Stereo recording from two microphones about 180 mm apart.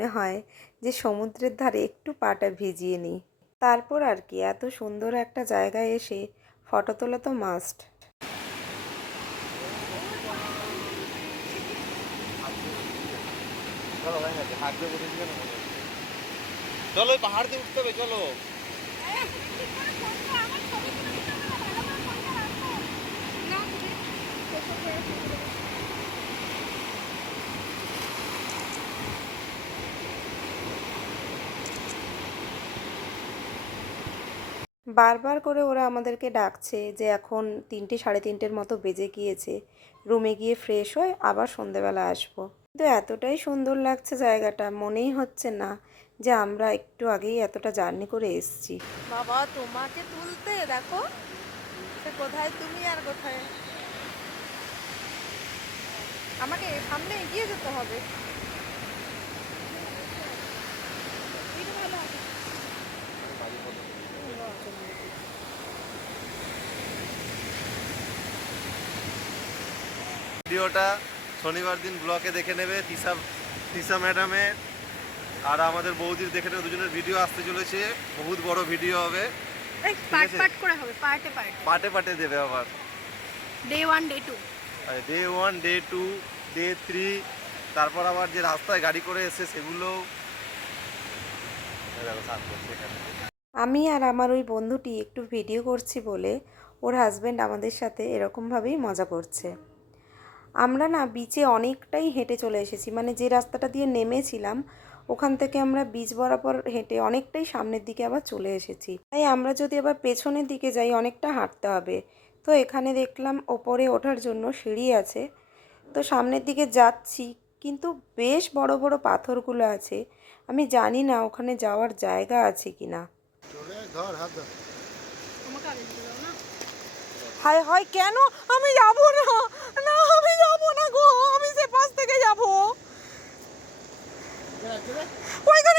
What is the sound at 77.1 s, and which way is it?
Speech, centre (ahead or behind).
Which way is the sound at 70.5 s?
5° left (ahead or behind).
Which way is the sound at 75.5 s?
Centre (ahead or behind).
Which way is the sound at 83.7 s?
5° right (ahead or behind).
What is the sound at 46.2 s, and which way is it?
A woman's voice, 10° left (ahead or behind).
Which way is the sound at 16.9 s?
45° right (ahead or behind).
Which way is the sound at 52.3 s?
15° left (ahead or behind).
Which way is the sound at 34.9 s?
15° left (ahead or behind).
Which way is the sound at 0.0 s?
15° left (ahead or behind).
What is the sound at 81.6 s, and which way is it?
Speech, 15° left (ahead or behind).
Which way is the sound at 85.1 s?
20° left (ahead or behind).